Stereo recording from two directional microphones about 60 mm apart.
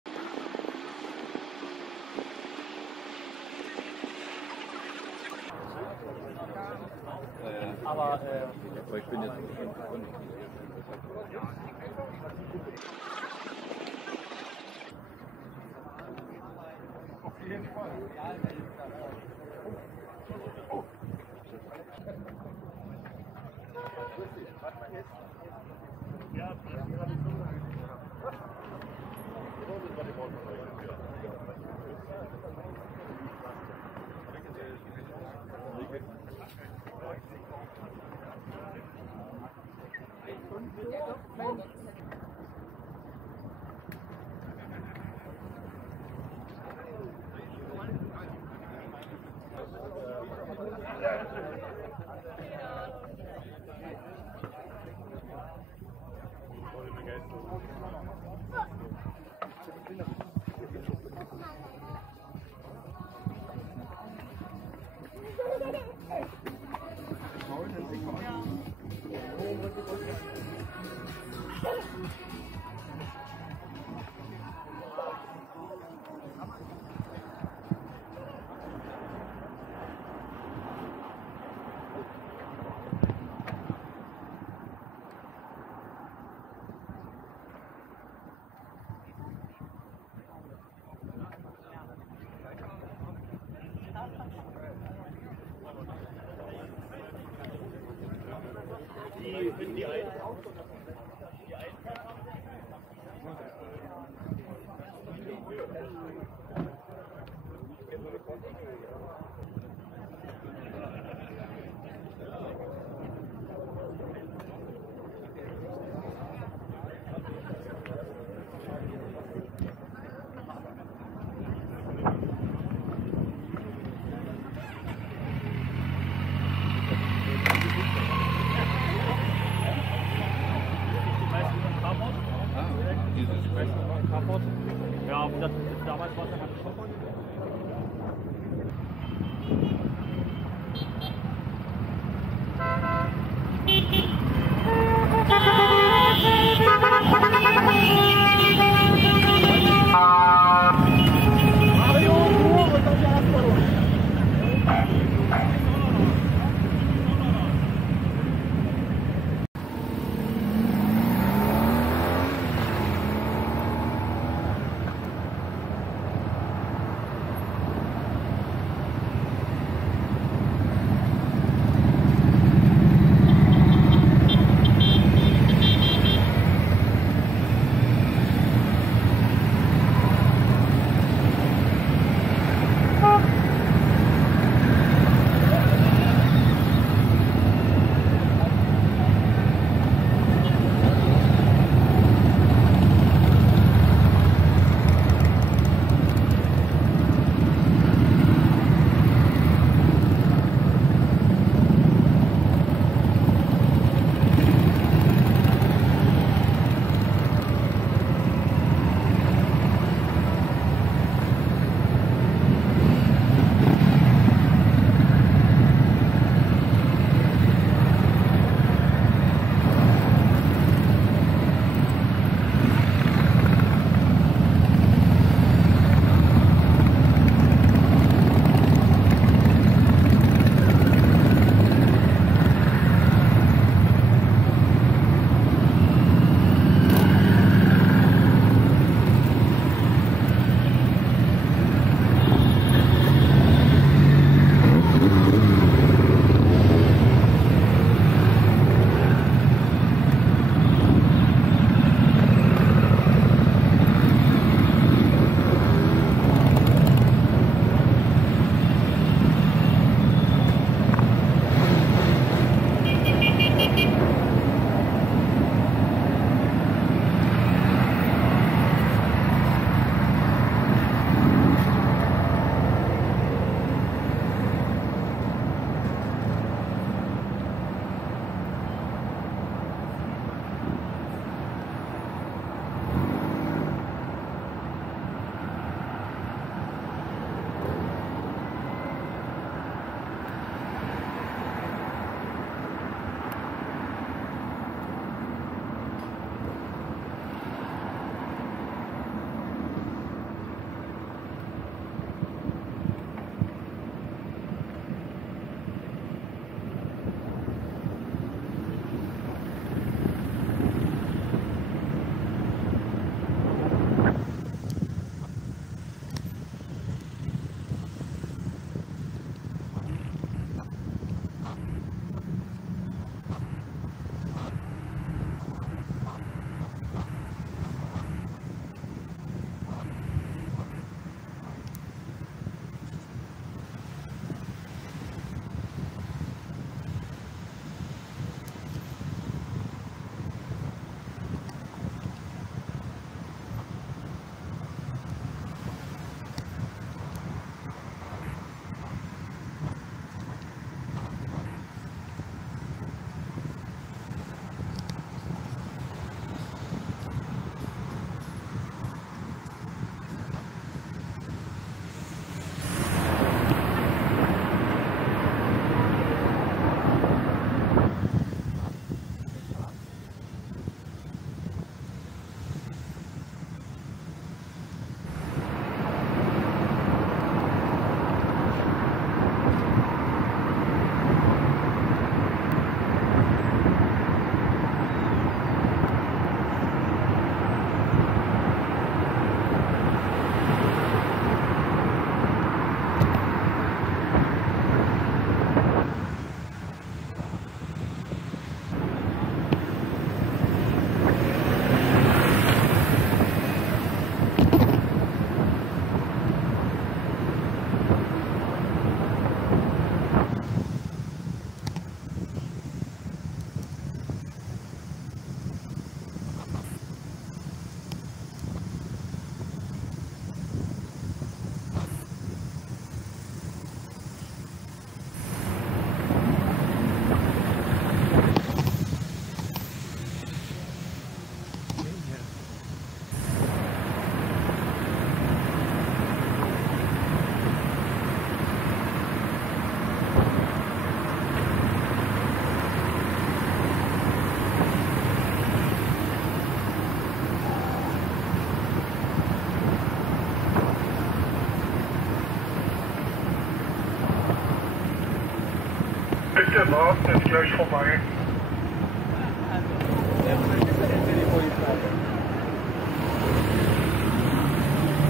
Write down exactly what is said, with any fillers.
Äh, aber, äh, aber ich bin jetzt bestimmt gefunden. Auf jeden Fall. Oh. Ja, das ist gerade so lange. Die, wenn die einen die einen ja, das ist damals war es ja ein Shopper. Bitte warten, ist gleich vorbei.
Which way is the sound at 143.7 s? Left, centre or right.
Centre.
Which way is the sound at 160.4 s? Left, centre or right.
Centre.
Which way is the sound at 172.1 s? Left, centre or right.
Centre.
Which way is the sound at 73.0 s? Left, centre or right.
Left.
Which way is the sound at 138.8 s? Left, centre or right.
Centre.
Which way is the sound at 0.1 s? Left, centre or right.
Centre.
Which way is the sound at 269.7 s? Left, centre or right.
Left.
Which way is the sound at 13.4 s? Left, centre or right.
Centre.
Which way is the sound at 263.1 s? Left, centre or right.
Centre.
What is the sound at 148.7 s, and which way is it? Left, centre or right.
Vehicle, left.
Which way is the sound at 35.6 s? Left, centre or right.
Centre.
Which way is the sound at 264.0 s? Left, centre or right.
Left.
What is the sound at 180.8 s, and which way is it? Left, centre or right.
Vehicle, centre.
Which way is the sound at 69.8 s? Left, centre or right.
Left.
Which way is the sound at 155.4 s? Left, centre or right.
Centre.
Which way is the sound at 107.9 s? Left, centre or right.
Left.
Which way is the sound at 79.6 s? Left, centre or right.
Right.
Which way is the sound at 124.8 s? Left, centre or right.
Centre.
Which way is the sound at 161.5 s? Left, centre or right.
Left.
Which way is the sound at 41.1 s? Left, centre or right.
Left.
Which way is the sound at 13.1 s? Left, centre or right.
Centre.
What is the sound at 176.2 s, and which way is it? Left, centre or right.
Vehicle, left.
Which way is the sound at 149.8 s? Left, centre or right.
Left.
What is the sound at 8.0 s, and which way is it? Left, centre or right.
Speech, left.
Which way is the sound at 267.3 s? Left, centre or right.
Centre.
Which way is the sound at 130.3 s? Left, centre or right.
Centre.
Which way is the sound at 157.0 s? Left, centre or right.
Centre.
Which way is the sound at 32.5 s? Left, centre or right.
Centre.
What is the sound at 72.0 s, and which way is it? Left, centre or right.
Music, left.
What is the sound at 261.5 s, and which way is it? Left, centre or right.
Waves, left.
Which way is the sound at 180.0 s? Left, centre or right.
Left.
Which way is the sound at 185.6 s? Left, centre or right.
Left.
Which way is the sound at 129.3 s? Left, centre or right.
Centre.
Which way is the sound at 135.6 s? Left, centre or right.
Left.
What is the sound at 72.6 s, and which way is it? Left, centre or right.
Music, left.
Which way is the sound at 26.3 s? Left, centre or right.
Centre.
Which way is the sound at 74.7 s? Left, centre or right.
Left.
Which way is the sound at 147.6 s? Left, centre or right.
Centre.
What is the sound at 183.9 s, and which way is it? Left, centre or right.
Vehicle, centre.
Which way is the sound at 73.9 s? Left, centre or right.
Left.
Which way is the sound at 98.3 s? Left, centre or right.
Centre.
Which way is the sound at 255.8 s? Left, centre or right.
Left.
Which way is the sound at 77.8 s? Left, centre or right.
Centre.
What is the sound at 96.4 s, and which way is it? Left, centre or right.
Vehicle, centre.